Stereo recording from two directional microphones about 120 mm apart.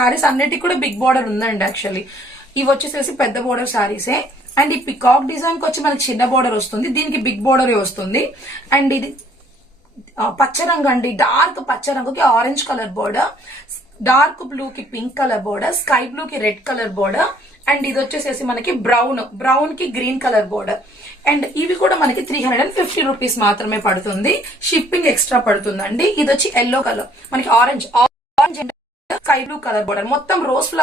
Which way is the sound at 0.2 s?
15° left (ahead or behind).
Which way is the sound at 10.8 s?
20° left (ahead or behind).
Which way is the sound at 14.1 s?
25° left (ahead or behind).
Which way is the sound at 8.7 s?
20° left (ahead or behind).